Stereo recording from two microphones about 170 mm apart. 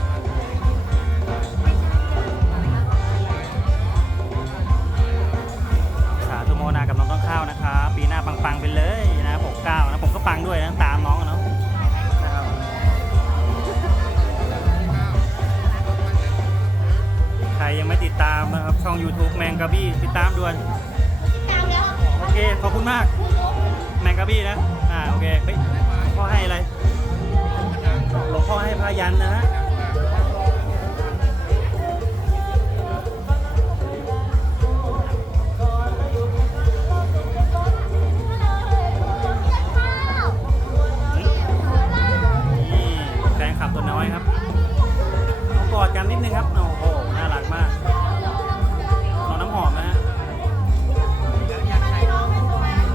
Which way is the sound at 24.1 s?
Centre (ahead or behind).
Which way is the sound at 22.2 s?
5° left (ahead or behind).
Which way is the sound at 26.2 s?
5° left (ahead or behind).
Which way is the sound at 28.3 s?
15° right (ahead or behind).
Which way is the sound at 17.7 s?
10° right (ahead or behind).